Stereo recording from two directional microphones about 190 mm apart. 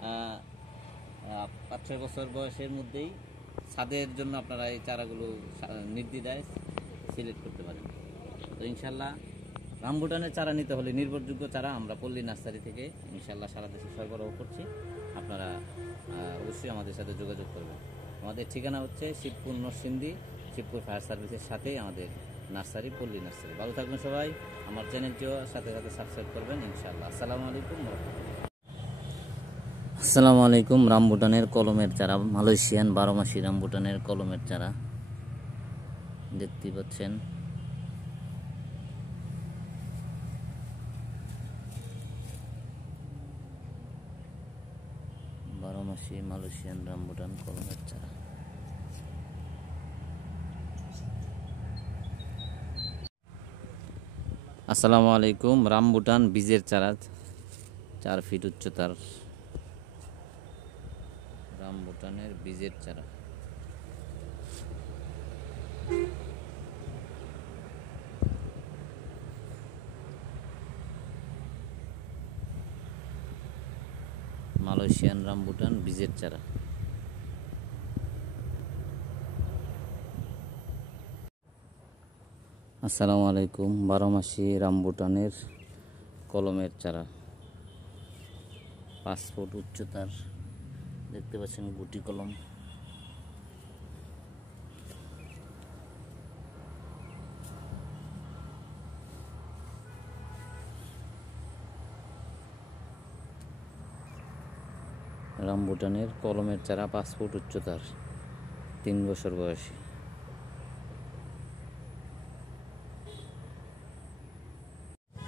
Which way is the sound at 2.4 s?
60° right (ahead or behind).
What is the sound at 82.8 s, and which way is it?
Speech, 15° right (ahead or behind).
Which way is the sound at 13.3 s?
25° right (ahead or behind).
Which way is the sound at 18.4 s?
45° right (ahead or behind).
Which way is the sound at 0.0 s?
35° right (ahead or behind).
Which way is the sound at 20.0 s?
45° right (ahead or behind).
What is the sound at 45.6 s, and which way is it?
Vehicle, centre (ahead or behind).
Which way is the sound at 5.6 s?
55° right (ahead or behind).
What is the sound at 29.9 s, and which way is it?
Speech, 15° right (ahead or behind).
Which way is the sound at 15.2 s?
15° right (ahead or behind).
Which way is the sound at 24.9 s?
40° right (ahead or behind).